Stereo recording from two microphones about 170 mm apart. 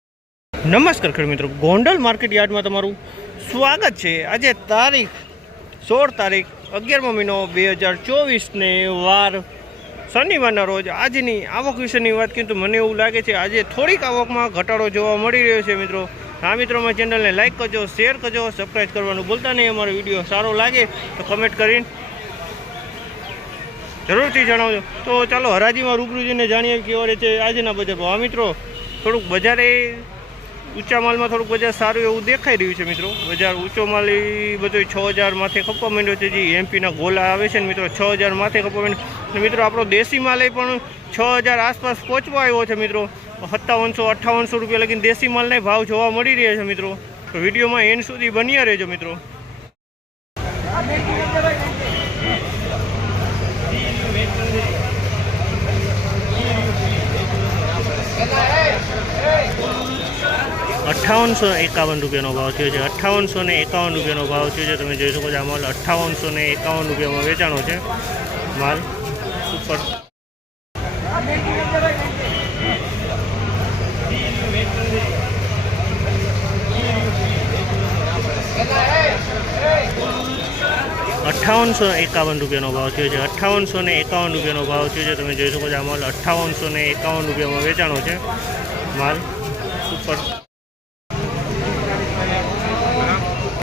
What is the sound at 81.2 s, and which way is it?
Speech, 10° right (ahead or behind).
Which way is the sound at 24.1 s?
5° right (ahead or behind).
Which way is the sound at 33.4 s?
10° right (ahead or behind).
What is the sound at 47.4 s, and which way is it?
Speech, 5° right (ahead or behind).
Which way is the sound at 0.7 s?
5° right (ahead or behind).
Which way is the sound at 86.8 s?
5° right (ahead or behind).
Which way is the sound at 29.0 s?
10° right (ahead or behind).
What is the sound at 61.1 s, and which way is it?
Speech, 10° right (ahead or behind).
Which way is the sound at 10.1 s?
10° right (ahead or behind).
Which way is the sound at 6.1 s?
15° right (ahead or behind).